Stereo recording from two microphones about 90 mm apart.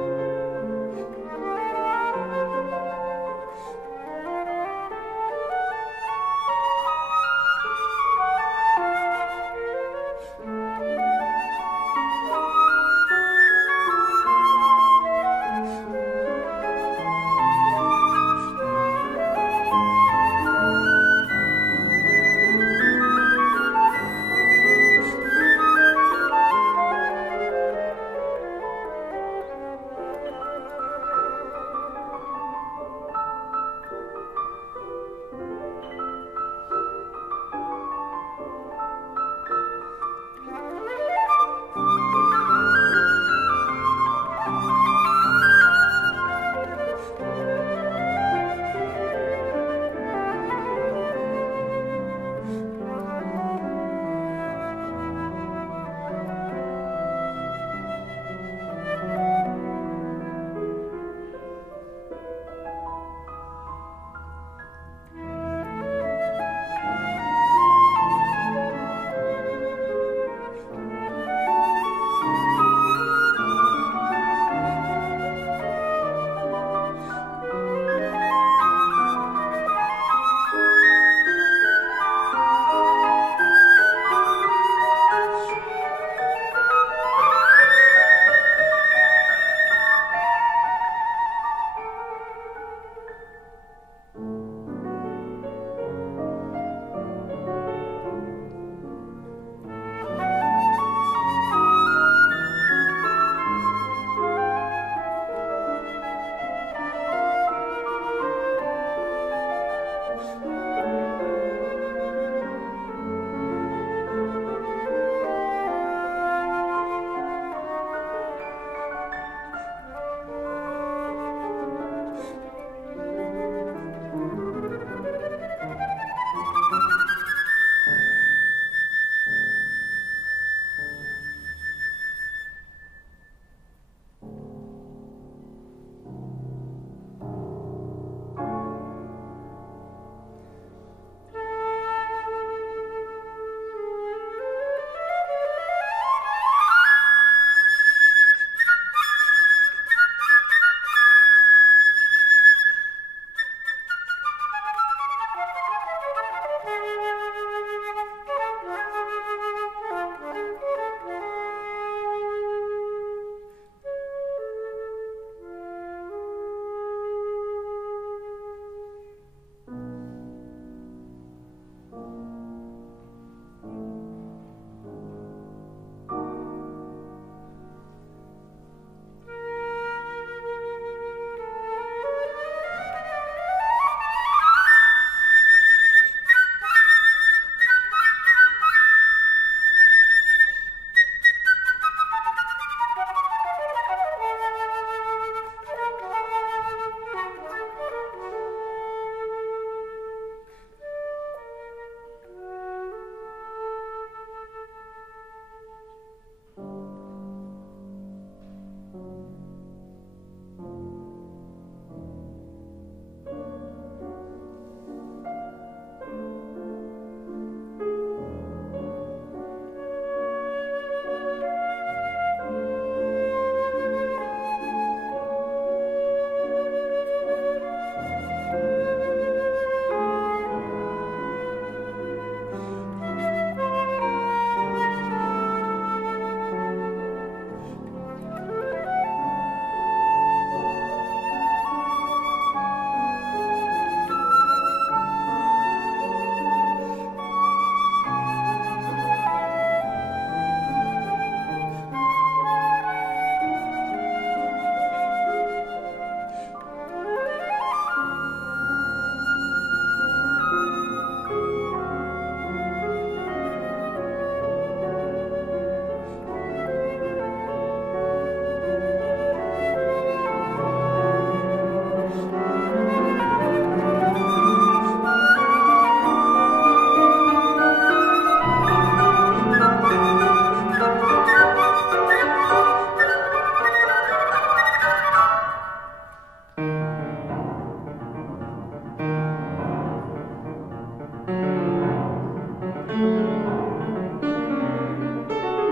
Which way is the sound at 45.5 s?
Centre (ahead or behind).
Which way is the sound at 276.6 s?
20° right (ahead or behind).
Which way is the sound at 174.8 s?
15° right (ahead or behind).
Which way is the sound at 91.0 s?
10° left (ahead or behind).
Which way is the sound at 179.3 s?
10° left (ahead or behind).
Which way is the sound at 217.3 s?
30° right (ahead or behind).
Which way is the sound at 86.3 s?
15° left (ahead or behind).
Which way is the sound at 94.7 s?
25° right (ahead or behind).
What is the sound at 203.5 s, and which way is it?
Music, 10° left (ahead or behind).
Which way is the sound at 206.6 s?
15° right (ahead or behind).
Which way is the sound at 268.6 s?
5° left (ahead or behind).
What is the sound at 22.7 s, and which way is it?
Flute, 5° left (ahead or behind).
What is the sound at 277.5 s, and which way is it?
Music, 20° right (ahead or behind).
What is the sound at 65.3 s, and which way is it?
Music, 10° left (ahead or behind).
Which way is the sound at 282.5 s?
10° left (ahead or behind).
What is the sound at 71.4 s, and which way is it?
Flute, 5° left (ahead or behind).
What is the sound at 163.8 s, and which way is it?
Flute, 10° left (ahead or behind).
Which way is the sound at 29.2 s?
15° left (ahead or behind).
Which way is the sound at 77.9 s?
5° left (ahead or behind).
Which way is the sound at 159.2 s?
5° left (ahead or behind).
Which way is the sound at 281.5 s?
Centre (ahead or behind).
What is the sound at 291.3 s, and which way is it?
Music, 25° right (ahead or behind).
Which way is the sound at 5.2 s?
10° left (ahead or behind).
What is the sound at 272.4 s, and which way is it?
Music, 10° left (ahead or behind).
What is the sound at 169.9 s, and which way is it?
Music, 20° right (ahead or behind).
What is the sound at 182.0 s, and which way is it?
Flute, 10° left (ahead or behind).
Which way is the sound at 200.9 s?
15° left (ahead or behind).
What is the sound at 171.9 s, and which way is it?
Music, 20° right (ahead or behind).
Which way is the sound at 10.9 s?
10° left (ahead or behind).